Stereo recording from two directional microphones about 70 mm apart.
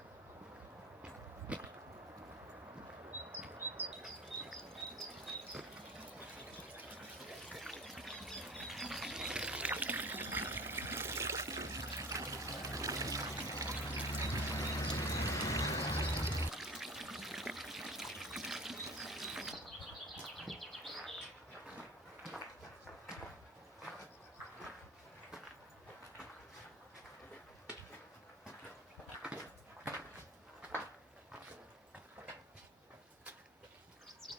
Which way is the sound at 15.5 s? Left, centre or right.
Left.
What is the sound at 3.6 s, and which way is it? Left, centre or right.
Bird, right.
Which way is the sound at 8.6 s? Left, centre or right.
Centre.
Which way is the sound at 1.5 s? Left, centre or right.
Centre.